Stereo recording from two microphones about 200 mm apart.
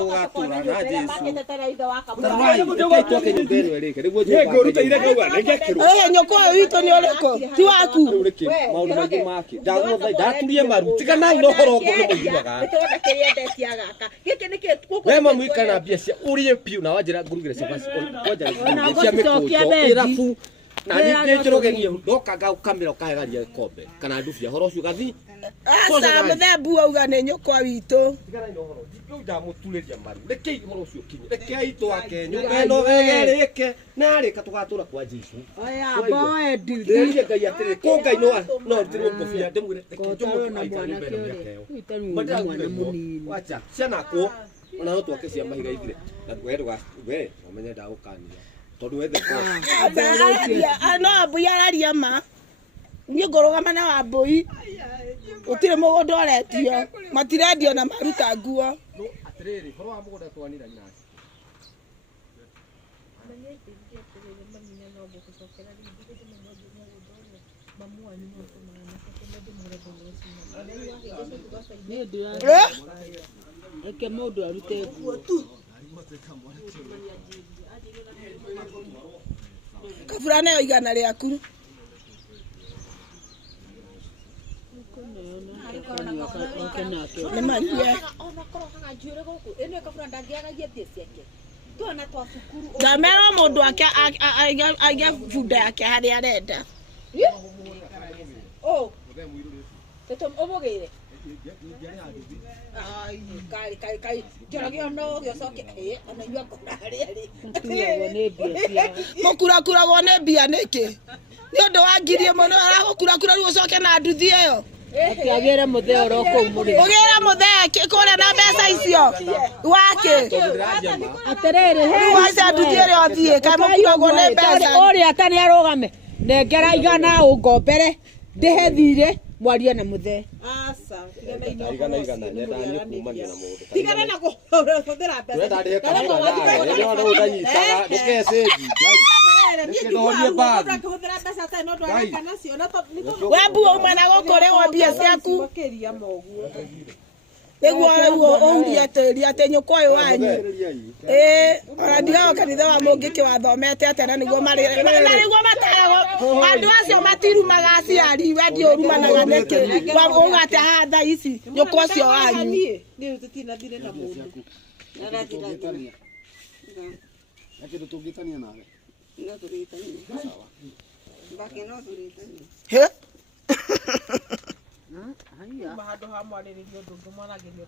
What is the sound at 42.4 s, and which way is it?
Speech, 50° right (ahead or behind).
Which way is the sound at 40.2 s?
45° right (ahead or behind).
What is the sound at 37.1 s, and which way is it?
Speech, 40° right (ahead or behind).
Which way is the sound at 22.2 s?
45° right (ahead or behind).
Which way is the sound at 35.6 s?
50° right (ahead or behind).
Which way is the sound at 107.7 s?
25° right (ahead or behind).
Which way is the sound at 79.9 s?
45° right (ahead or behind).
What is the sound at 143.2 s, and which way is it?
A man's voice, 35° right (ahead or behind).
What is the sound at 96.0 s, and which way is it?
Speech, 65° right (ahead or behind).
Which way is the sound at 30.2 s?
30° right (ahead or behind).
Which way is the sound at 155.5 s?
45° right (ahead or behind).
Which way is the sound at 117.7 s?
90° right.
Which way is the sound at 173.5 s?
5° left (ahead or behind).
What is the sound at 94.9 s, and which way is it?
A woman's voice, 50° right (ahead or behind).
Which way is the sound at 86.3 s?
30° right (ahead or behind).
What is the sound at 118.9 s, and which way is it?
Speech, 45° right (ahead or behind).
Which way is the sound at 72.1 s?
30° right (ahead or behind).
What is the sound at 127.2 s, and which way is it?
Speech, 45° right (ahead or behind).